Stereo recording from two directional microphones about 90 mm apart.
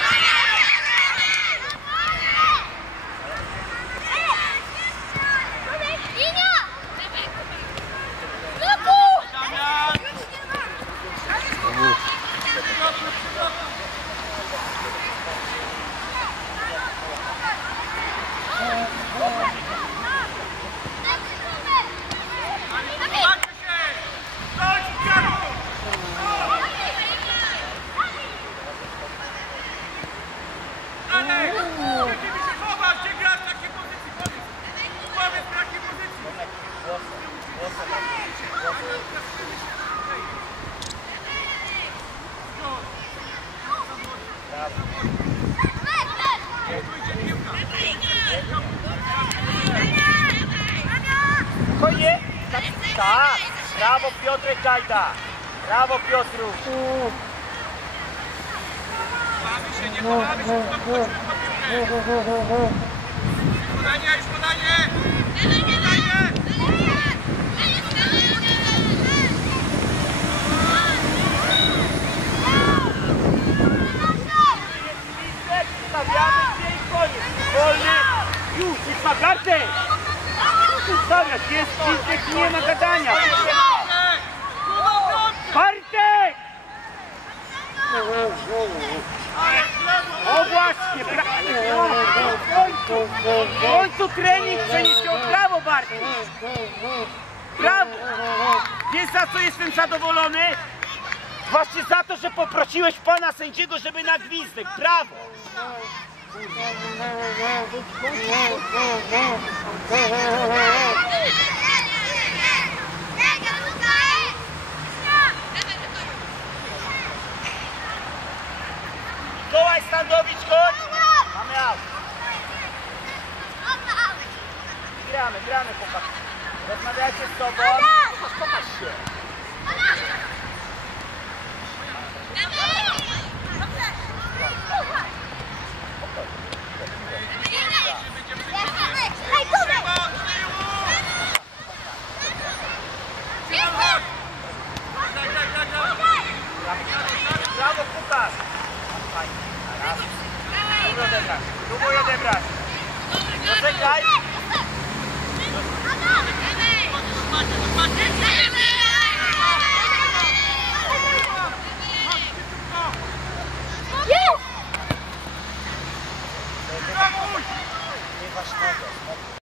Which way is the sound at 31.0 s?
25° right (ahead or behind).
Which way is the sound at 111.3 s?
5° left (ahead or behind).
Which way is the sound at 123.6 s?
5° right (ahead or behind).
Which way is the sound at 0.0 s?
5° left (ahead or behind).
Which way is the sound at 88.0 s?
15° left (ahead or behind).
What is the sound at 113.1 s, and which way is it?
Children playing, centre (ahead or behind).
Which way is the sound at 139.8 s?
10° right (ahead or behind).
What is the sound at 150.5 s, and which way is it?
Vehicle, 20° right (ahead or behind).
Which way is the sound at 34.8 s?
25° right (ahead or behind).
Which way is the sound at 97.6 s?
20° left (ahead or behind).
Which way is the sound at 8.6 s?
10° left (ahead or behind).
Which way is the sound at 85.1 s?
10° left (ahead or behind).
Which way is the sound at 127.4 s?
15° left (ahead or behind).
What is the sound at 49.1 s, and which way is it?
Run, 20° right (ahead or behind).